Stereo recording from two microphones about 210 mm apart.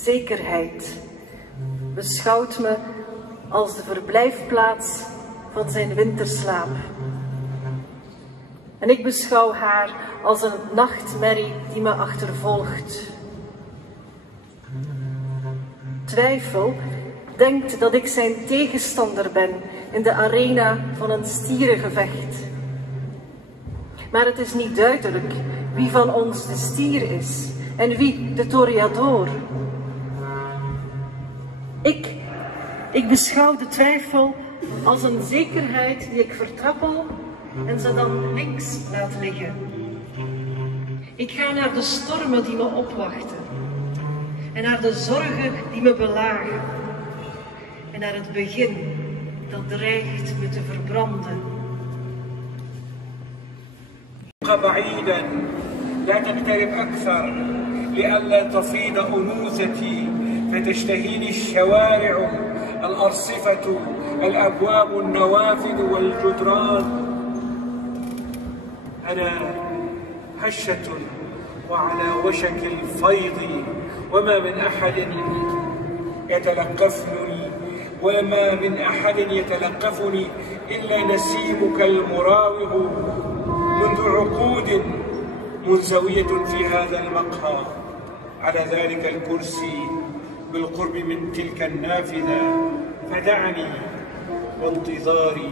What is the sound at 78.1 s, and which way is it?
A man's voice, 30° right (ahead or behind).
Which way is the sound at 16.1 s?
15° right (ahead or behind).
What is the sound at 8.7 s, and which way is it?
A woman's voice, 15° right (ahead or behind).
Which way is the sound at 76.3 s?
25° right (ahead or behind).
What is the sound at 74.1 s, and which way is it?
A man's voice, 20° right (ahead or behind).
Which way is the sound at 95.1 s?
35° right (ahead or behind).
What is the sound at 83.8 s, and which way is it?
A man's voice, 30° right (ahead or behind).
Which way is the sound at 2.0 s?
15° right (ahead or behind).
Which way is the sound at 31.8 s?
25° right (ahead or behind).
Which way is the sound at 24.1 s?
15° right (ahead or behind).